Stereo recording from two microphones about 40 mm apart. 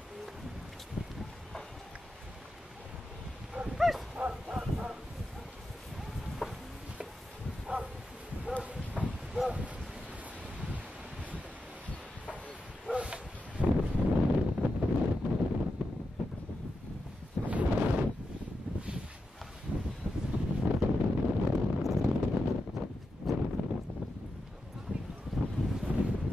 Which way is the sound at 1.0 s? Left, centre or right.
Right.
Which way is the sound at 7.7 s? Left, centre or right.
Right.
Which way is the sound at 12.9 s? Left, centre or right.
Right.